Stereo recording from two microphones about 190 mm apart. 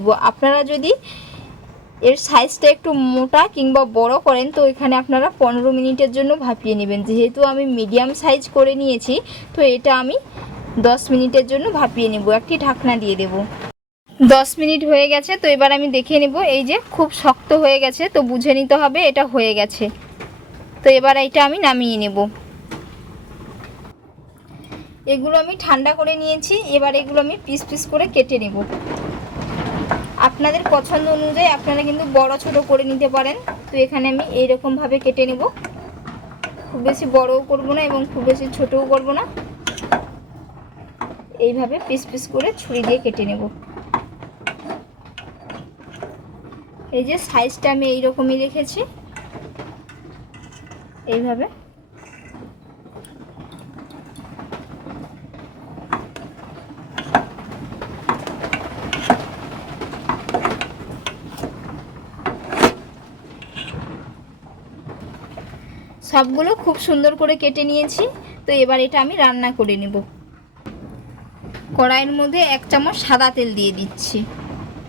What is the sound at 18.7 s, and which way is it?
A woman's voice, 5° right (ahead or behind).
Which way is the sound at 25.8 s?
55° left (ahead or behind).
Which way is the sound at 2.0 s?
35° left (ahead or behind).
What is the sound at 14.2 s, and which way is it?
A woman's voice, centre (ahead or behind).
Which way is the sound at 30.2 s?
50° left (ahead or behind).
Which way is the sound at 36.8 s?
50° left (ahead or behind).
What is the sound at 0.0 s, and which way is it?
Speech, 30° left (ahead or behind).